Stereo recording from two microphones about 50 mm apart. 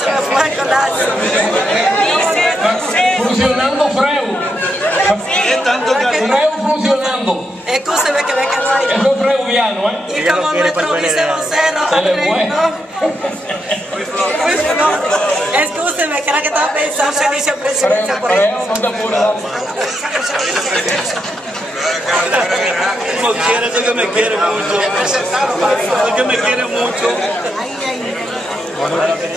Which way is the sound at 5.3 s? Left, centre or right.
Centre.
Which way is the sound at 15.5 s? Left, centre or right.
Right.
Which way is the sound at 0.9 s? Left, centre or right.
Left.